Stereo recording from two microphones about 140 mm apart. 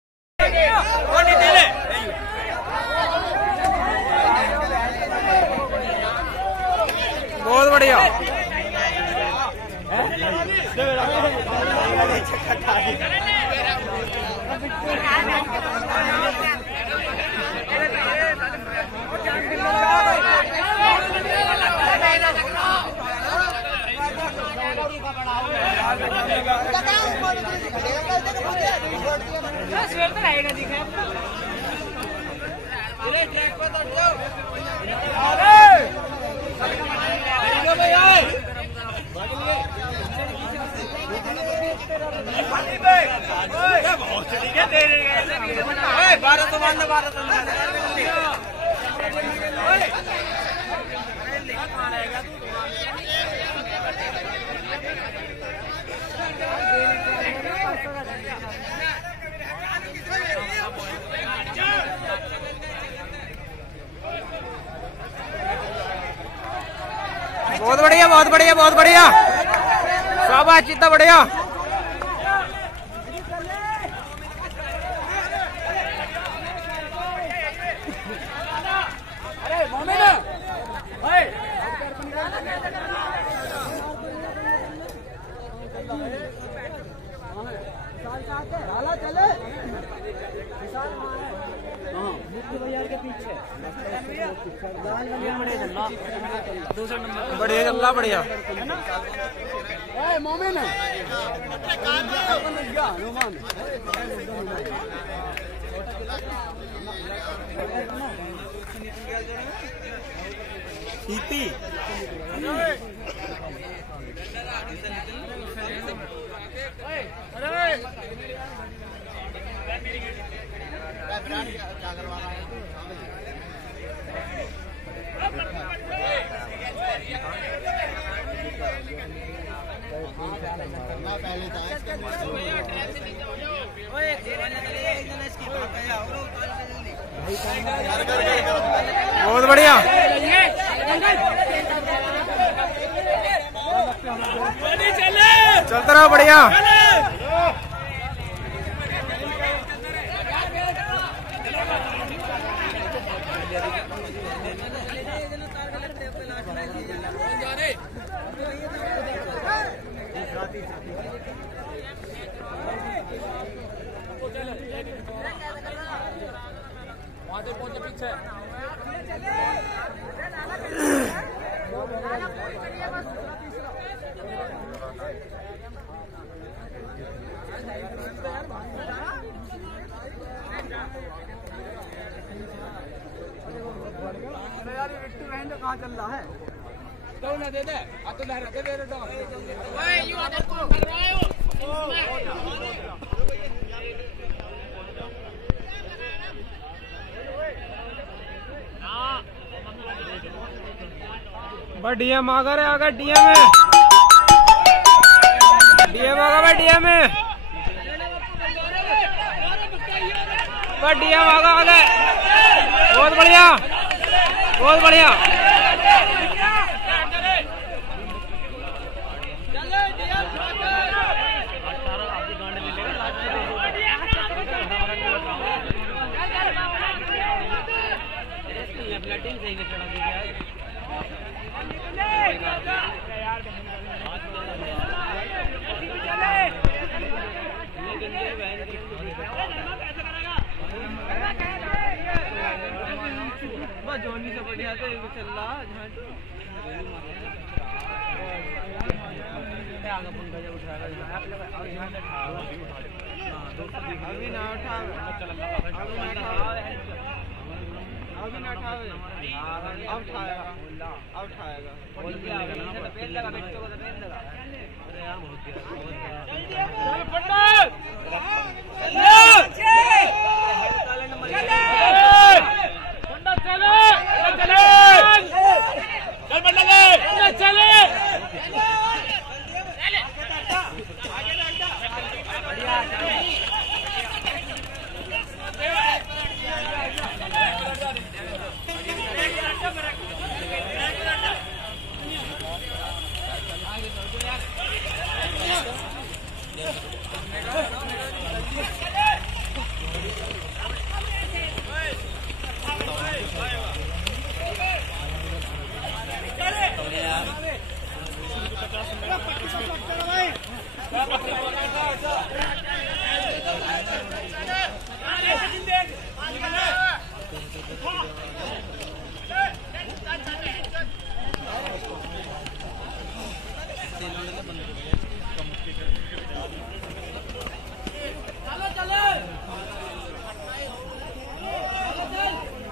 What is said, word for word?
बहुत बढ़िया बारह तो मारना बारह तो बहुत बढ़िया बहुत बढ़िया बहुत बढ़िया शाबाश चित्ता बढ़िया चले बढ़िया चल रहा बढ़िया मोमिन बहुत बढ़िया चलता रहा बढ़िया पीछे अरे यार ये विक्टर बहन तो कहाँ चल रहा है? तो ना दे दे, आ तो लहरा दे दे तो। ओए यू आदत को कर रहा है वो। बस डीएम आ गए आ गए डीएम में डीएम आ गए डीएम में बस डीएम आ गए आ गए बहुत बढ़िया बहुत बढ़िया जोनी से बढ़िया तो चल रहा आगे पंखा जब उठाएगा अभी ना उठा अभी ना उठावे अब उठाएगा अब उठाएगा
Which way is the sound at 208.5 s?
70° right (ahead or behind).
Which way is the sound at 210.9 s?
15° right (ahead or behind).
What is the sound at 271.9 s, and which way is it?
Run, 30° left (ahead or behind).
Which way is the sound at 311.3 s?
40° right (ahead or behind).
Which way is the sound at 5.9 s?
40° left (ahead or behind).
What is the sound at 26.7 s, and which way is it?
Speech, 35° left (ahead or behind).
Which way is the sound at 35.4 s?
20° left (ahead or behind).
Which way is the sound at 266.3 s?
30° right (ahead or behind).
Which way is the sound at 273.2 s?
30° left (ahead or behind).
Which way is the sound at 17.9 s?
20° right (ahead or behind).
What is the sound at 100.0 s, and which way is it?
Speech, 35° left (ahead or behind).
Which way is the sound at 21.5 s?
25° right (ahead or behind).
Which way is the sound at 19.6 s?
10° left (ahead or behind).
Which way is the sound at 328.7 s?
30° right (ahead or behind).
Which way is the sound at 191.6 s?
30° right (ahead or behind).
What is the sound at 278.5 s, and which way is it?
Hubbub, 40° right (ahead or behind).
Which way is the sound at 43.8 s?
35° left (ahead or behind).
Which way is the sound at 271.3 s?
5° right (ahead or behind).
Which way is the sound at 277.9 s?
30° right (ahead or behind).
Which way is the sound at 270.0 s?
40° right (ahead or behind).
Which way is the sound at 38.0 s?
50° left (ahead or behind).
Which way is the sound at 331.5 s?
50° right (ahead or behind).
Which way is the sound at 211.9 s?
45° right (ahead or behind).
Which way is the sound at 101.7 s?
25° right (ahead or behind).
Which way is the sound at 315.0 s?
15° right (ahead or behind).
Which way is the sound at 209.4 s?
90° right.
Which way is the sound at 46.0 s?
25° left (ahead or behind).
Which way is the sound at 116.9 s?
15° right (ahead or behind).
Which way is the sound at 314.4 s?
5° left (ahead or behind).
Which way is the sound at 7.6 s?
15° left (ahead or behind).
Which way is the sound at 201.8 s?
20° right (ahead or behind).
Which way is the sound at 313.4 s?
35° right (ahead or behind).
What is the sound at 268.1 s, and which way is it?
Hubbub, 40° right (ahead or behind).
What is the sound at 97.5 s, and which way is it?
A man's voice, centre (ahead or behind).